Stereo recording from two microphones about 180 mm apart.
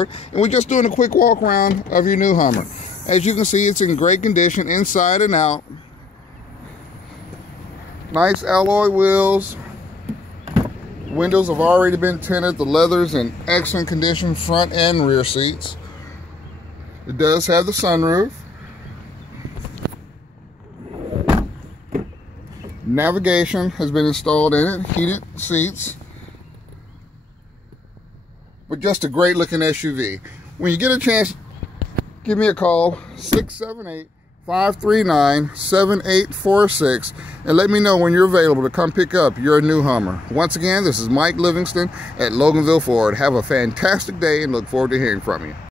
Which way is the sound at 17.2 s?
20° right (ahead or behind).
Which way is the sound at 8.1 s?
10° right (ahead or behind).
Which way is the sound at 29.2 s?
15° right (ahead or behind).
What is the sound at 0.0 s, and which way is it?
Speech, 35° left (ahead or behind).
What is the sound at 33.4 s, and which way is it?
Speech, 5° right (ahead or behind).